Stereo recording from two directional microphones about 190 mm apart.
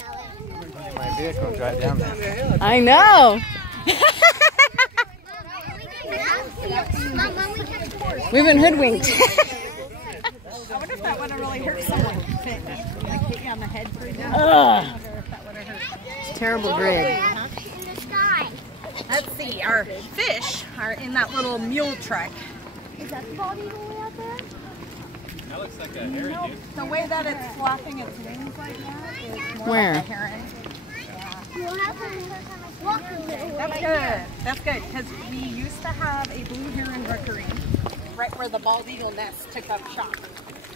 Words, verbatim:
My vehicle drive down there. I know. We've been hoodwinked. I wonder if that would have really hurt someone. Like hit you on the head for you. Ugh. It's terrible grade. Let's see, our fish are in that little mule truck. Is that the bald eagle way out there? That looks like a heron. No, the way that it's flapping its wings like that is more Where? like a heron. Yeah. That's good. That's good because we used to have a blue heron rookery right where the bald eagle nest took up shop.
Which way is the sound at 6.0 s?
55° right (ahead or behind).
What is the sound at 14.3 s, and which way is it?
Speech, 35° left (ahead or behind).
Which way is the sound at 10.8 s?
50° left (ahead or behind).